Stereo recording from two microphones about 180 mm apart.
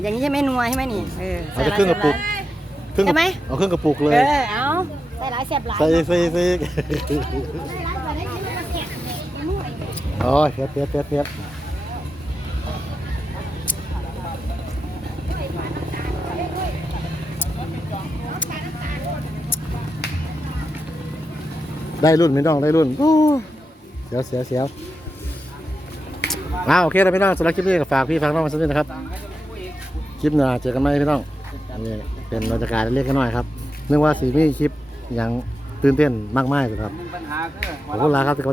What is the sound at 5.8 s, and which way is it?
Speech, centre (ahead or behind).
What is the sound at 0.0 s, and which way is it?
Speech, centre (ahead or behind).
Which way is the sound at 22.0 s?
20° left (ahead or behind).